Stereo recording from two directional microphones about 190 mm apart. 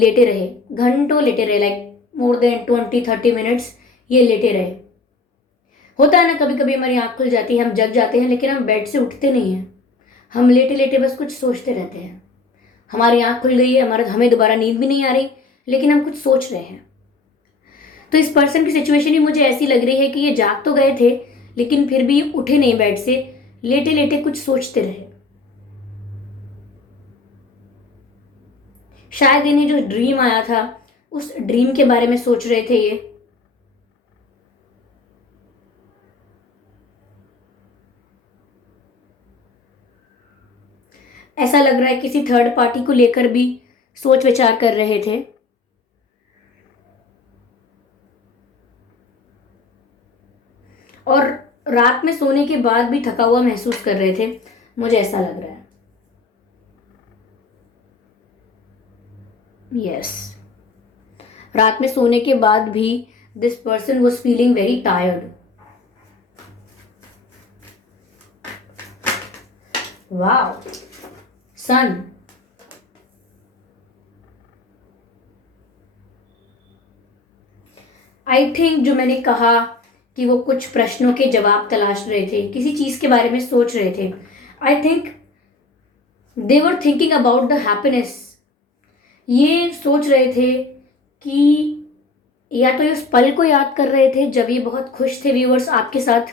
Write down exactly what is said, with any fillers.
लेटे रहे, घंटों लेटे रहे, like more than twenty thirty minutes ये लेटे रहे। होता है ना कभी कभी हमारी आँख खुल जाती है, हम जग जाते हैं लेकिन हम बेड से उठते नहीं हैं, हम लेटे लेटे बस कुछ सोचते रहते हैं। हमारी आँख खुल गई है, हमारा हमें दोबारा नींद भी नहीं आ रही लेकिन हम कुछ सोच रहे हैं। तो इस पर्सन की सिचुएशन ही मुझे ऐसी लग रही है कि ये जाग तो गए थे लेकिन फिर भी उठे नहीं बेड से, लेटे लेटे कुछ सोचते रहे। शायद इन्हें जो ड्रीम आया था उस ड्रीम के बारे में सोच रहे थे ये। ऐसा लग रहा है किसी थर्ड पार्टी को लेकर भी सोच विचार कर रहे थे। और रात में सोने के बाद भी थका हुआ महसूस कर रहे थे, मुझे ऐसा लग रहा है। यस, रात में सोने के बाद भी this person was feeling very tired. Wow, sun, I think जो मैंने कहा कि वो कुछ प्रश्नों के जवाब तलाश रहे थे, किसी चीज के बारे में सोच रहे थे। I think they were thinking about the happiness. ये सोच रहे थे कि या तो ये उस पल को याद कर रहे थे जब ये बहुत खुश थे व्यूअर्स आपके साथ,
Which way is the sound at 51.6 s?
50° left (ahead or behind).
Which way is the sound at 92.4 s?
45° left (ahead or behind).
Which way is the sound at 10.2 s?
45° left (ahead or behind).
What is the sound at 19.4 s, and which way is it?
A woman's voice, 50° left (ahead or behind).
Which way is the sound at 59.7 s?
45° left (ahead or behind).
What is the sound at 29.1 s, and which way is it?
A woman's voice, 50° left (ahead or behind).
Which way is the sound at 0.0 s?
50° left (ahead or behind).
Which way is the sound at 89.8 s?
50° left (ahead or behind).